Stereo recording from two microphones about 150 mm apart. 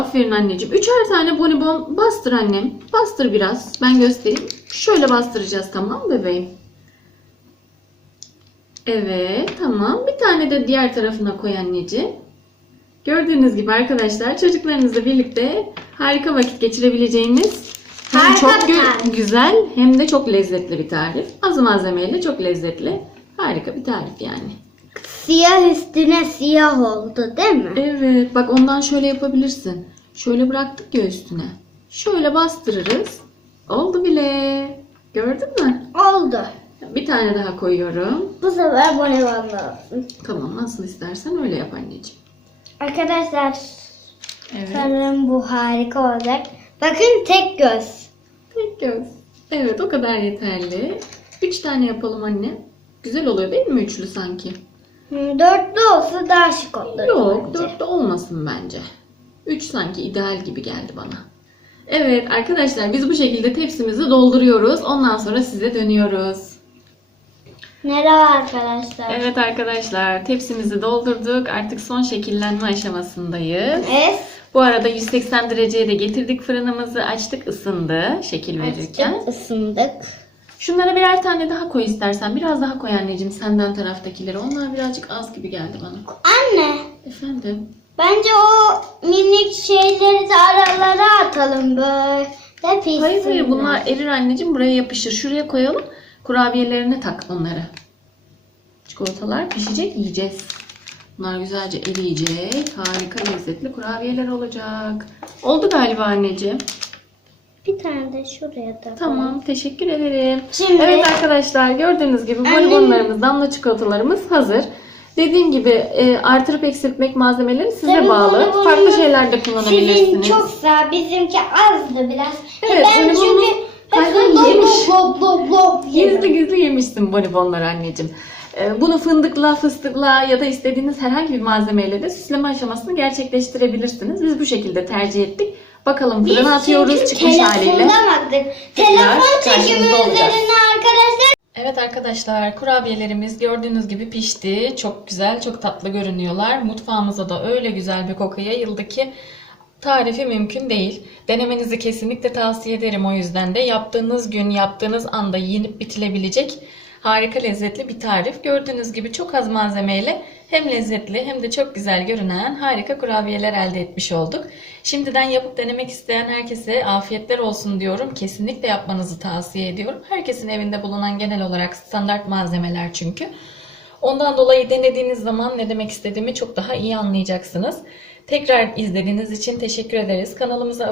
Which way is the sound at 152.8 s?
45° left (ahead or behind).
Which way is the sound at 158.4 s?
45° left (ahead or behind).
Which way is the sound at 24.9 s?
10° right (ahead or behind).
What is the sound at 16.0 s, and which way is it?
Speech, 20° left (ahead or behind).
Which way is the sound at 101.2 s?
30° left (ahead or behind).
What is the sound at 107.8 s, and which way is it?
A woman's voice, 50° right (ahead or behind).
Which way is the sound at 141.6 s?
50° left (ahead or behind).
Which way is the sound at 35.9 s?
20° right (ahead or behind).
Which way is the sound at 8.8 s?
20° left (ahead or behind).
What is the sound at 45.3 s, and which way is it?
A woman's voice, 25° left (ahead or behind).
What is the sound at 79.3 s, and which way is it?
A child's voice, 40° right (ahead or behind).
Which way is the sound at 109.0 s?
15° left (ahead or behind).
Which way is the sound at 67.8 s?
40° right (ahead or behind).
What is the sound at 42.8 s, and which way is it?
A child's voice, 10° right (ahead or behind).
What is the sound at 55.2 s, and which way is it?
A child's voice, 10° right (ahead or behind).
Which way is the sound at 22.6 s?
25° left (ahead or behind).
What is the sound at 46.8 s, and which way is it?
A woman's voice, centre (ahead or behind).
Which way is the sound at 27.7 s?
20° left (ahead or behind).